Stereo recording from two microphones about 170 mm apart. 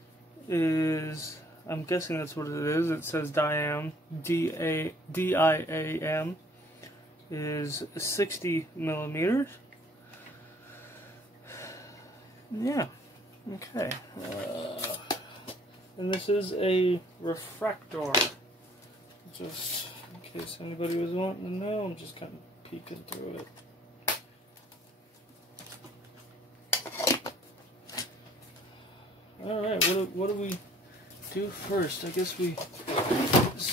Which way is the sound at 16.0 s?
30° left (ahead or behind).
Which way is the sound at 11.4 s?
15° left (ahead or behind).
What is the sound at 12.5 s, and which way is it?
Speech, 20° left (ahead or behind).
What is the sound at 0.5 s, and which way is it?
Speech, 15° left (ahead or behind).